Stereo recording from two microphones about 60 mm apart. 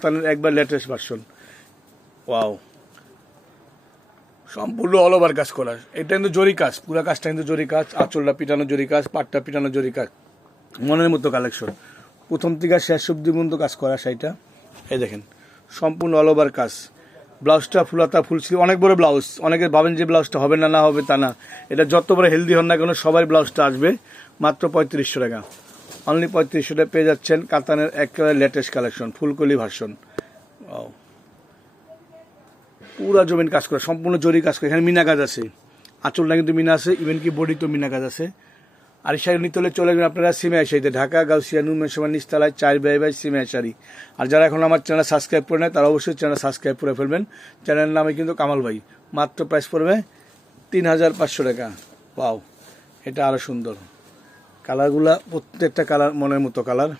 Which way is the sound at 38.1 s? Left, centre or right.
Left.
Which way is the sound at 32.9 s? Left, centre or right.
Left.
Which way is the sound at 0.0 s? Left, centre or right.
Centre.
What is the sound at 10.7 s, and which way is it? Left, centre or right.
Speech, left.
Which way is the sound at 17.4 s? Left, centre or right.
Centre.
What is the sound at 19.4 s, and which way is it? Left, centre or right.
Speech, centre.